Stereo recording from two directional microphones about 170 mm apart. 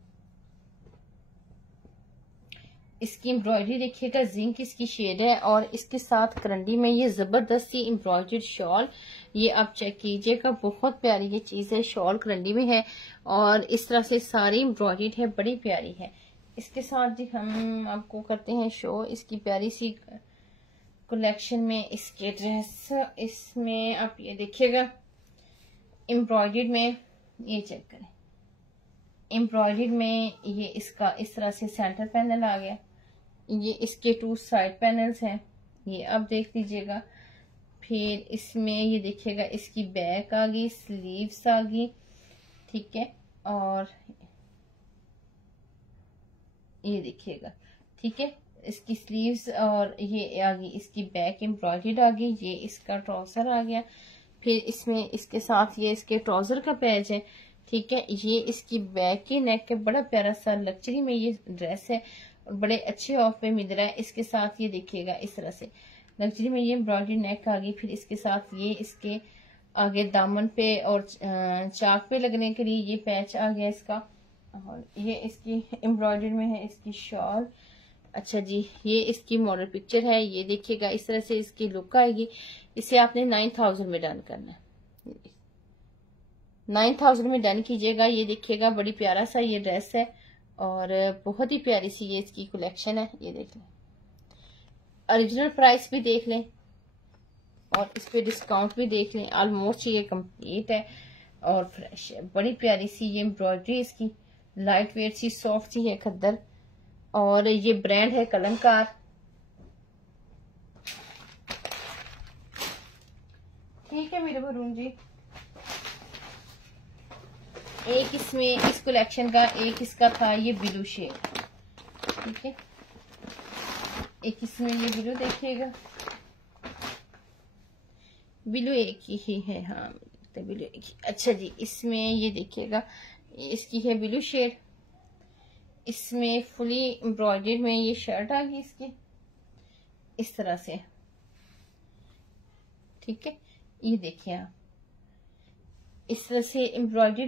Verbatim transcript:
इसकी एम्ब्रॉयडरी देखिएगा, जिंक इसकी शेड है और इसके साथ करंडी में ये जबरदस्त सी एम्ब्रॉयडर्ड शॉल, ये आप चेक कीजिएगा, बहुत प्यारी ये चीज है। शॉल करंडी में है और इस तरह से सारी एम्ब्रॉयडर्ड है, बड़ी प्यारी है। इसके साथ जी हम आपको करते हैं शो इसकी प्यारी सी कलेक्शन में इसके ड्रेस। इसमें आप ये देखिएगा एम्ब्रॉयडर्ड में, ये चेक करें, एम्ब्रॉयडर्ड में ये इसका इस तरह से सेंटर पैनल आ गया, ये इसके टू साइड पैनल्स हैं, ये आप देख लीजिएगा। फिर इसमें ये देखिएगा इसकी बैक आ गई, स्लीव्स आ गई, ठीक है, और ये देखिएगा, ठीक है, इसकी स्लीव्स और ये आ गई इसकी बैक एम्ब्रॉयडर्ड आ गई, ये इसका ट्राउजर आ गया। फिर इसमें इसके साथ ये इसके ट्राउजर का पैच है, ठीक है, ये इसकी बैक की नेक के बड़ा प्यारा सा लग्जरी में ये ड्रेस है और बड़े अच्छे ऑफ पे मिल रहा है। इसके साथ ये देखिएगा इस तरह से लग्जरी में ये एम्ब्रॉयडरी नेक आ गई। फिर इसके साथ ये इसके आगे दामन पे और चाक पे लगने के लिए ये पैच आ गया इसका, और ये इसकी एम्ब्रॉयडरी में है इसकी शॉल। अच्छा जी, ये इसकी मॉडल पिक्चर है, ये देखिएगा इस तरह से इसकी लुक आएगी। इसे आपने नाइन थाउजेंड में डन करना है, नाइन थाउजेंड में डन कीजिएगा। ये देखिएगा बड़ी प्यारा सा ये ड्रेस है और बहुत ही प्यारी सी ये इसकी कलेक्शन है, ये देख लें, ओरिजिनल प्राइस भी देख लें और इस पे डिस्काउंट भी देख लें। ऑलमोस्ट ये कंप्लीट है और फ्रेश है, बड़ी प्यारी सी ये एम्ब्रॉयडरी इसकी, लाइट वेट सी सॉफ्ट सी है खद्दर, और ये ब्रांड है कलंकार। ठीक है मेरे वरुण जी, एक इसमें इस कलेक्शन का एक इसका था ये ब्लू शेड, ठीक है, एक इसमें ये ब्लू देखिएगा, ब्लू एक ही है, हाँ ब्लू एक ही। अच्छा जी, इसमें ये देखिएगा इसकी है ब्लू शेड, इसमें फुली एम्ब्रॉयडर्ड में ये शर्ट आ गई इसकी इस तरह से, ठीक है, ये देखिए आप इस तरह से एम्ब्रॉयडर्ड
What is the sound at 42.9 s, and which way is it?
Speech, 40° left (ahead or behind).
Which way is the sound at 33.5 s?
25° left (ahead or behind).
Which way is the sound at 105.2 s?
45° left (ahead or behind).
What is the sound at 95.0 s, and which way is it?
A woman's voice, 30° left (ahead or behind).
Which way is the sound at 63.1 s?
40° left (ahead or behind).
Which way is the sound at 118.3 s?
45° left (ahead or behind).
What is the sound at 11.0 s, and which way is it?
A woman's voice, 20° left (ahead or behind).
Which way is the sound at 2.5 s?
40° left (ahead or behind).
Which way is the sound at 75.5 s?
25° left (ahead or behind).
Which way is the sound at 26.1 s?
40° left (ahead or behind).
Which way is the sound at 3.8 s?
40° left (ahead or behind).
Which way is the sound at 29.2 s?
40° left (ahead or behind).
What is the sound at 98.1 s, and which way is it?
A woman's voice, 25° left (ahead or behind).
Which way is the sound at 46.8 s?
40° left (ahead or behind).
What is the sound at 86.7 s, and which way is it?
A woman's voice, 20° left (ahead or behind).